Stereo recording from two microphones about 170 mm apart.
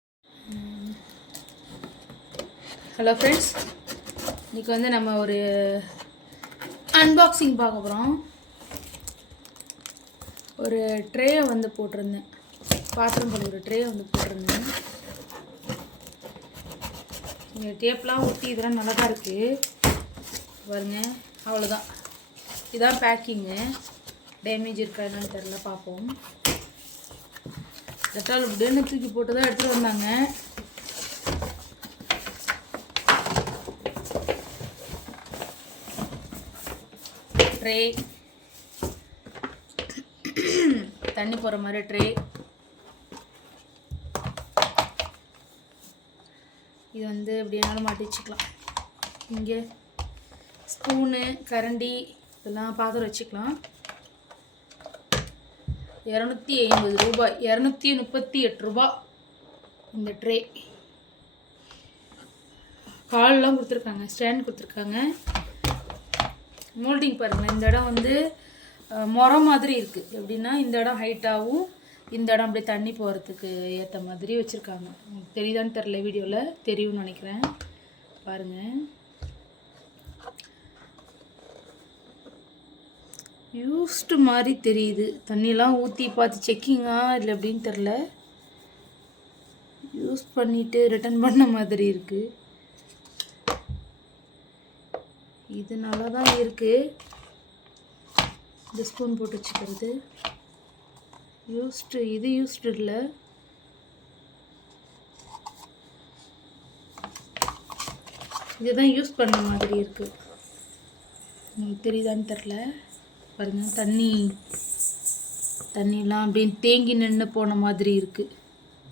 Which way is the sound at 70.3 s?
85° left.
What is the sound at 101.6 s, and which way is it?
Speech, 60° left (ahead or behind).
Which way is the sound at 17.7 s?
55° left (ahead or behind).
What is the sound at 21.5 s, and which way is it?
Speech, 55° left (ahead or behind).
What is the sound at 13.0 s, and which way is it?
Speech, 70° left (ahead or behind).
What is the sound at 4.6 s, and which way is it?
Speech, 70° left (ahead or behind).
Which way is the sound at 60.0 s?
45° left (ahead or behind).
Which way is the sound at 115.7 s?
75° left (ahead or behind).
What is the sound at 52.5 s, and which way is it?
Speech, 90° left.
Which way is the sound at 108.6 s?
55° left (ahead or behind).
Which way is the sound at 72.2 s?
90° left.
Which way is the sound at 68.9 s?
75° left (ahead or behind).